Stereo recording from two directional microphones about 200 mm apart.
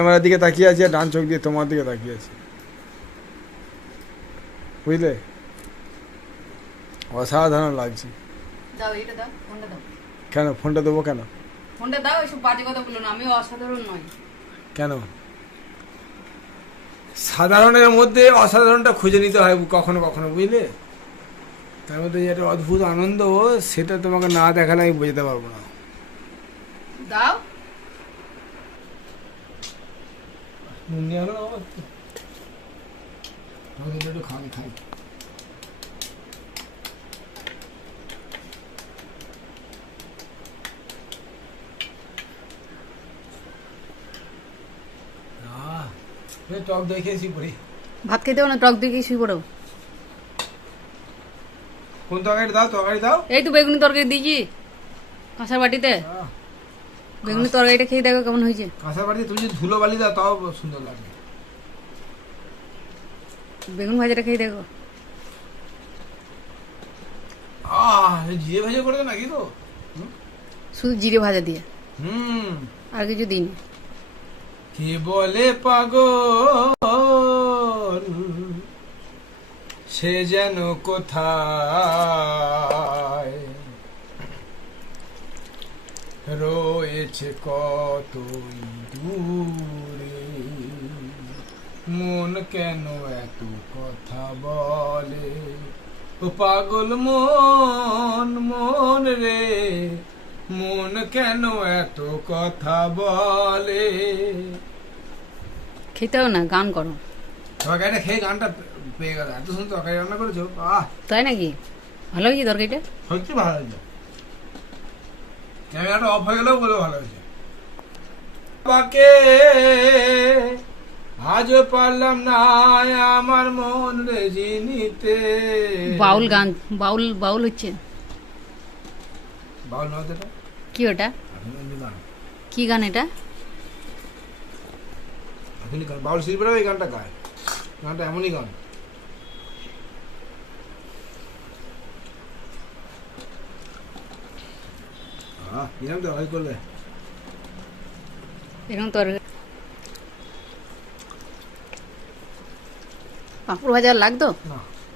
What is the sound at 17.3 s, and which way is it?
A man's voice, 50° left (ahead or behind).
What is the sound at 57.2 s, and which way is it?
A woman's voice, 10° right (ahead or behind).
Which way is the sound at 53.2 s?
5° right (ahead or behind).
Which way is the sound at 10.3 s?
Centre (ahead or behind).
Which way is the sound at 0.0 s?
5° left (ahead or behind).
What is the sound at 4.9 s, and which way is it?
Speech, centre (ahead or behind).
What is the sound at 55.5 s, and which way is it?
A woman's voice, centre (ahead or behind).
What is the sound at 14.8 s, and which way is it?
Speech, 5° left (ahead or behind).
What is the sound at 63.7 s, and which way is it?
A woman's voice, 10° right (ahead or behind).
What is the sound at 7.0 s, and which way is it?
Speech, centre (ahead or behind).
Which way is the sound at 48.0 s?
10° right (ahead or behind).